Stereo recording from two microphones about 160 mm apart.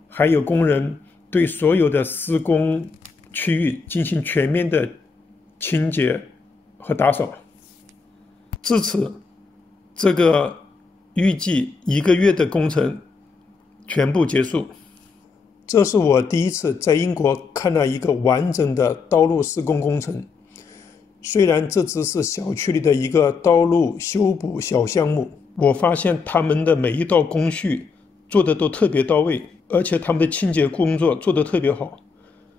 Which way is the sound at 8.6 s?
5° left (ahead or behind).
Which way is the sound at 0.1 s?
15° left (ahead or behind).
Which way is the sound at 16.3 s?
20° left (ahead or behind).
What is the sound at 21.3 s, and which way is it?
Speech, 20° left (ahead or behind).